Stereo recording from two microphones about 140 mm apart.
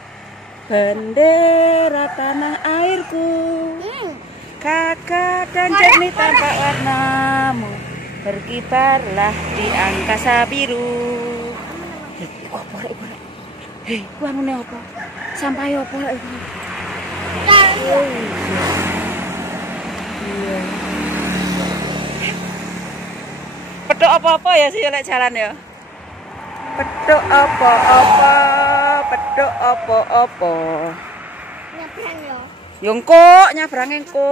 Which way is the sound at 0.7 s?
35° left (ahead or behind).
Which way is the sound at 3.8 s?
40° right (ahead or behind).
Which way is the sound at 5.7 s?
15° right (ahead or behind).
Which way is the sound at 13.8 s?
5° right (ahead or behind).